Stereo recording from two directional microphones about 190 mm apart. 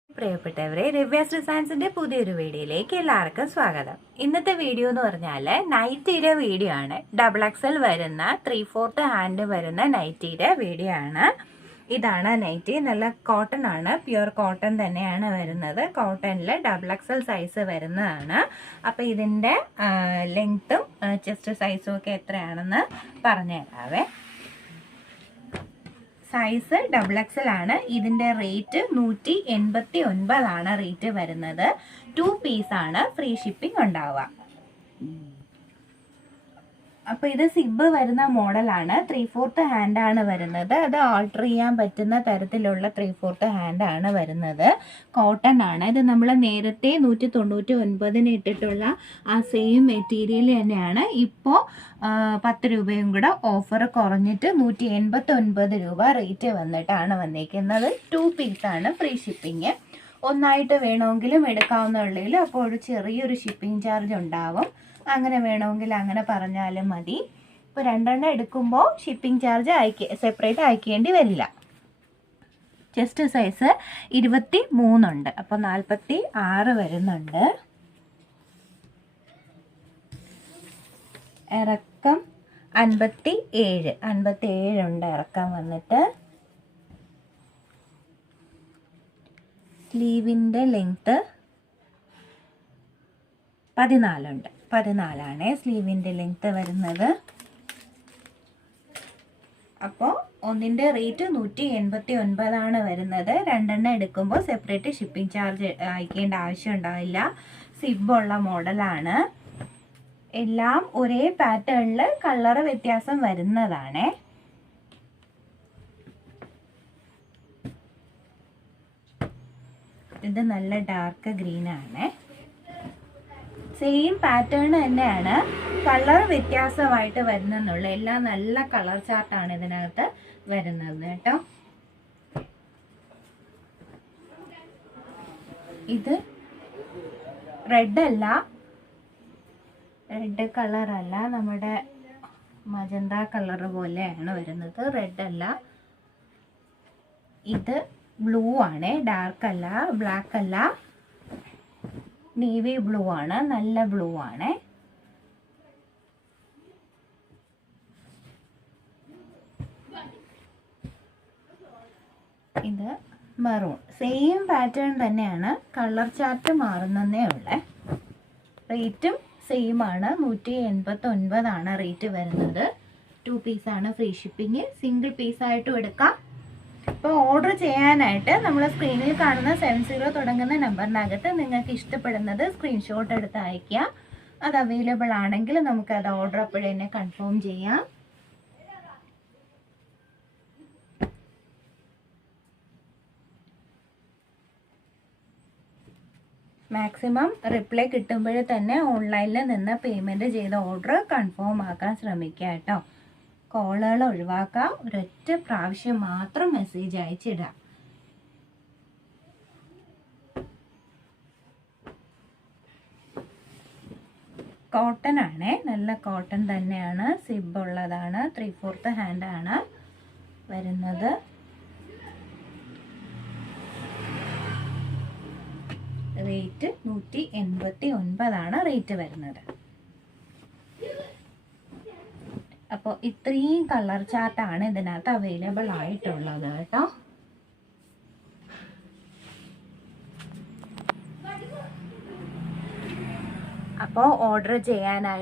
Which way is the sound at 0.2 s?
10° right (ahead or behind).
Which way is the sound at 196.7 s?
10° right (ahead or behind).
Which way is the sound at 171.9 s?
20° right (ahead or behind).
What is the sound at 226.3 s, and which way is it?
A woman's voice, 45° right (ahead or behind).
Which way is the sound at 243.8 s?
10° right (ahead or behind).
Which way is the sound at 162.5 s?
Centre (ahead or behind).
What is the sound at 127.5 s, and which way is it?
A woman's voice, 30° right (ahead or behind).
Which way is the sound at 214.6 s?
5° right (ahead or behind).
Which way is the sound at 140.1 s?
Centre (ahead or behind).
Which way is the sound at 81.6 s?
20° right (ahead or behind).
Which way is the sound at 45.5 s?
30° right (ahead or behind).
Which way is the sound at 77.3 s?
20° left (ahead or behind).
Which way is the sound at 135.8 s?
15° right (ahead or behind).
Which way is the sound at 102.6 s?
20° right (ahead or behind).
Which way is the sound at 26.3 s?
5° right (ahead or behind).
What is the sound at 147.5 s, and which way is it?
A woman's voice, centre (ahead or behind).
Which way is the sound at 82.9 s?
5° right (ahead or behind).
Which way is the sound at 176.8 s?
Centre (ahead or behind).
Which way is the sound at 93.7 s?
5° right (ahead or behind).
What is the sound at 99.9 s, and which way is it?
Speech, 30° right (ahead or behind).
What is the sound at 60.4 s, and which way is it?
A woman's voice, 15° right (ahead or behind).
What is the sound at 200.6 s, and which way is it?
Speech, centre (ahead or behind).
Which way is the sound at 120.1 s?
5° left (ahead or behind).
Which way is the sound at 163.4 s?
Centre (ahead or behind).